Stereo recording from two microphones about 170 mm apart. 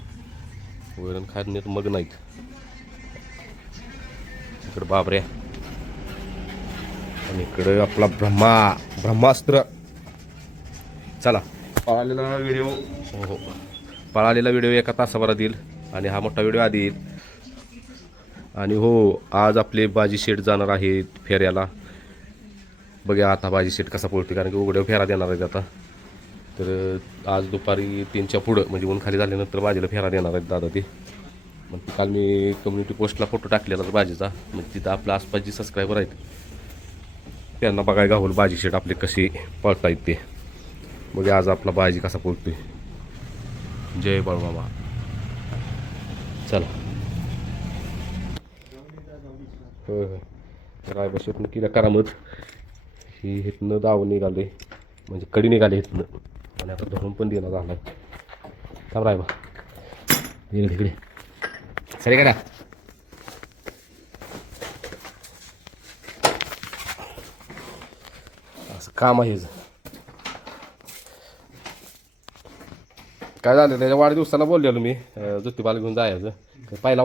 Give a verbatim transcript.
वैरण खाण्यात मग नाहीत. इकडं बाबऱ्या आणि इकडं आपला ब्रह्मा ब्रह्मास्त्र. चला, पळालेला व्हिडिओ हो हो पळालेला व्हिडिओ एका तासाभरात येईल आणि हा मोठा व्हिडिओ आधी येईल. आणि हो, आज आपले बाजी शेठ जाणार आहेत फेऱ्याला. बघा आता बाजी शेठ कसा पळते, कारण की उघड्यावर फेरा देणार आहेत आता. तर आज दुपारी तीनच्या पुढं म्हणजे ऊन खाली झाल्यानंतर बाजीला फेरा देणार आहेत दादा ते. मग काल मी कम्युनिटी पोस्टला फोटो टाकलेला तर बाजीचा, म्हणजे तिथं आपल्या आसपास जी सबस्क्रायबर आहेत त्यांना बघाय गावल बाजी शेठ आपले कसे पळतायत ते. बघा आज आपला बाजी कसा पळतोय. जय बळमामा. चला, होय होय रायबशेतनं केल्या करामत. ही इथनं दाव निघाले म्हणजे कडी निघाले इथनं आणि आता धरून पण देणं झाला. थांब रायबा इकडे इकडे सरी काढा. असं काम आहे. काय झालं त्याच्या वाढदिवसाला बोललेलो मी ज्योतिबाला घेऊन जायचं. पहिला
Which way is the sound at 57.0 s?
20° right (ahead or behind).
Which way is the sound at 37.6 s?
10° left (ahead or behind).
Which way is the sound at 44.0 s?
5° left (ahead or behind).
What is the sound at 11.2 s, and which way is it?
Speech, 15° left (ahead or behind).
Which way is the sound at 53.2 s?
45° right (ahead or behind).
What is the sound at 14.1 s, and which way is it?
Speech, 5° left (ahead or behind).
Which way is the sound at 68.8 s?
20° right (ahead or behind).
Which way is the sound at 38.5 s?
10° left (ahead or behind).